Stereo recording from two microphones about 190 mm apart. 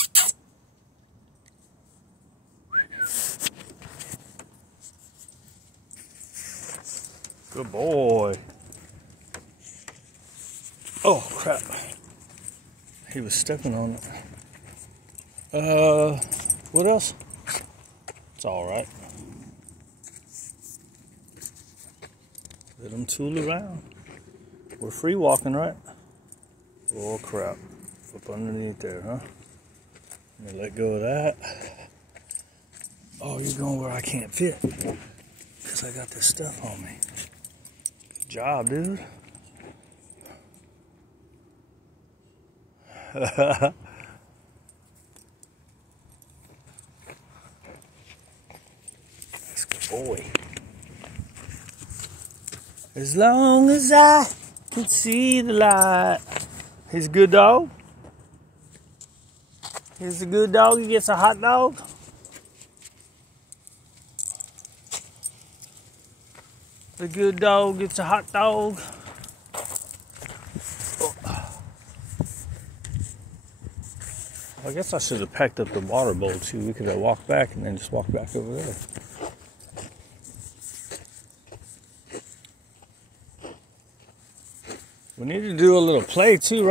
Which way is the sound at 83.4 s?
45° left (ahead or behind).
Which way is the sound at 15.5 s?
50° right (ahead or behind).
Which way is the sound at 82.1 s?
55° left (ahead or behind).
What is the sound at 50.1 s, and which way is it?
Speech, 35° right (ahead or behind).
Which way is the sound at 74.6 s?
40° right (ahead or behind).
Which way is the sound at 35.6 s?
80° right.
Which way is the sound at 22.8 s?
30° right (ahead or behind).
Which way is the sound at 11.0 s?
30° right (ahead or behind).